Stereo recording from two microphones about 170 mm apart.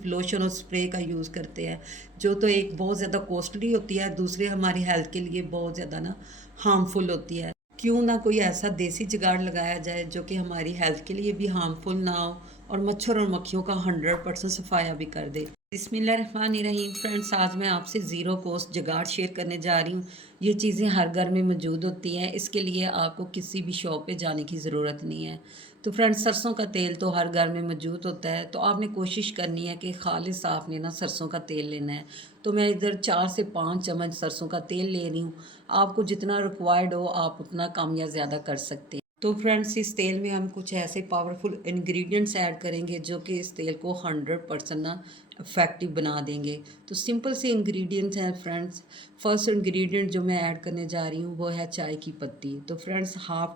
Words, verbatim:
Lotion और spray का use करते हैं, जो तो एक बहुत ज़्यादा कॉस्टली होती है, दूसरे हमारी हेल्थ के लिए बहुत ज़्यादा ना हार्मफुल होती है। क्यों ना कोई ऐसा देसी जुगाड़ लगाया जाए जो कि हमारी हेल्थ के लिए भी हार्मफुल ना हो और मच्छर और मक्खियों का हंड्रेड परसेंट सफाया भी कर दे। बिस्मिल्लाहिर्रहमानिर्रहीम फ्रेंड्स, आज मैं आपसे ज़ीरो कॉस्ट जुगाड़ शेयर करने जा रही हूँ। ये चीज़ें हर घर में मौजूद होती हैं, इसके लिए आपको किसी भी शॉप पे जाने की ज़रूरत नहीं है। तो फ्रेंड्स, सरसों का तेल तो हर घर में मौजूद होता है, तो आपने कोशिश करनी है कि खालिस आपने ना सरसों का तेल लेना है। तो मैं इधर चार से पाँच चम्मच सरसों का तेल ले रही हूँ। आपको जितना रिक्वायर्ड हो आप उतना कम या ज़्यादा कर सकते हैं। तो फ्रेंड्स, इस तेल में हम कुछ ऐसे पावरफुल इंग्रेडिएंट्स ऐड करेंगे जो कि इस तेल को हंड्रेड परसेंट ना इफ़ेक्टिव बना देंगे। तो सिंपल से इंग्रेडिएंट्स हैं फ्रेंड्स। फर्स्ट इंग्रेडिएंट जो मैं ऐड करने जा रही हूँ वो है चाय की पत्ती। तो फ्रेंड्स, हाफ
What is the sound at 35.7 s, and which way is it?
Speech, 30° right (ahead or behind).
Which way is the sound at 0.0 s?
45° right (ahead or behind).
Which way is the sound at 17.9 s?
35° right (ahead or behind).